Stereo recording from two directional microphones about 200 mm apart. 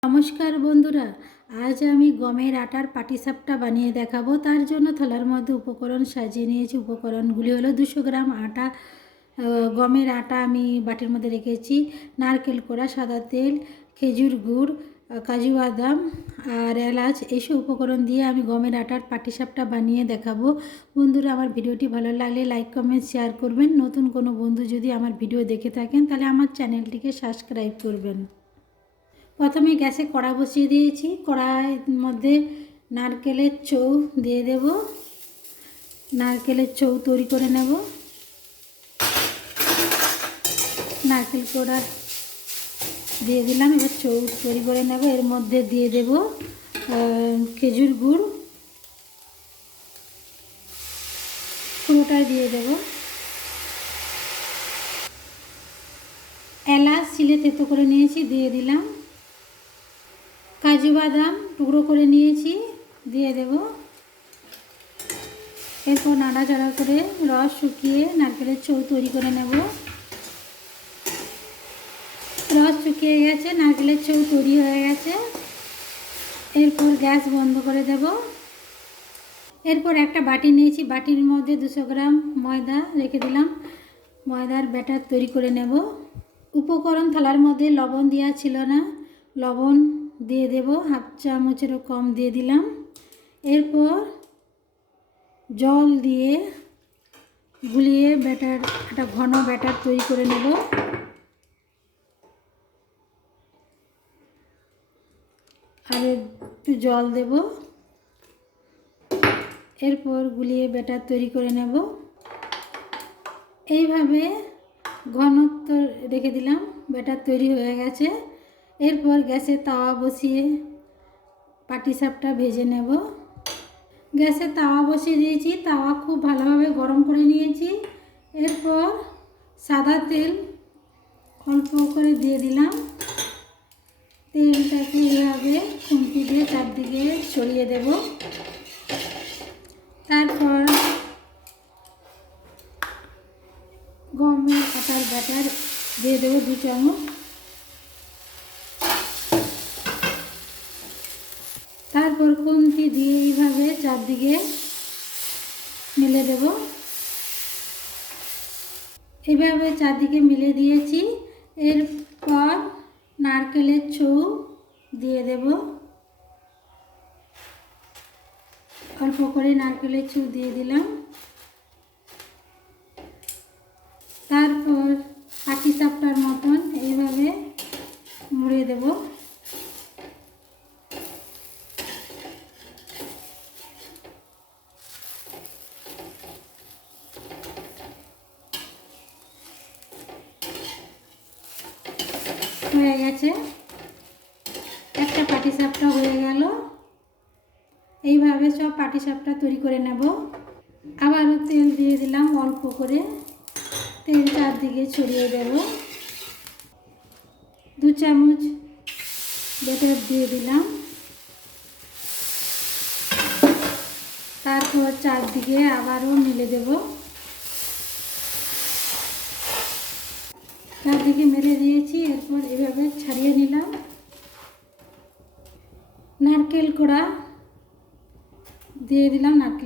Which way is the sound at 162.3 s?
50° left (ahead or behind).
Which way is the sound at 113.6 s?
55° left (ahead or behind).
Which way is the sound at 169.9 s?
55° left (ahead or behind).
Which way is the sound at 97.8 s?
50° left (ahead or behind).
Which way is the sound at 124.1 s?
50° left (ahead or behind).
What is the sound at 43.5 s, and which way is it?
A woman's voice, 50° left (ahead or behind).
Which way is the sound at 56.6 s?
40° left (ahead or behind).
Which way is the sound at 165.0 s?
55° left (ahead or behind).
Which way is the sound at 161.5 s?
50° left (ahead or behind).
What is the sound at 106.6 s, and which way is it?
Speech, 55° left (ahead or behind).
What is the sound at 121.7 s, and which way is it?
A woman's voice, 50° left (ahead or behind).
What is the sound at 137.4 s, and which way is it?
A woman's voice, 50° left (ahead or behind).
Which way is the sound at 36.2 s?
50° left (ahead or behind).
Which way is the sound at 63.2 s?
50° left (ahead or behind).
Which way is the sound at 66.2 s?
55° left (ahead or behind).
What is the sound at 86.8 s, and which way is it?
A woman's voice, 45° left (ahead or behind).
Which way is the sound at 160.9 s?
50° left (ahead or behind).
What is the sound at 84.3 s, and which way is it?
A woman's voice, 55° left (ahead or behind).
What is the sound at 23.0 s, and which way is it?
A woman's voice, 45° left (ahead or behind).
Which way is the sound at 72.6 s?
50° left (ahead or behind).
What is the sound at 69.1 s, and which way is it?
A woman's voice, 40° left (ahead or behind).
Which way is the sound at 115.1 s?
50° left (ahead or behind).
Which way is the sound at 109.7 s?
50° left (ahead or behind).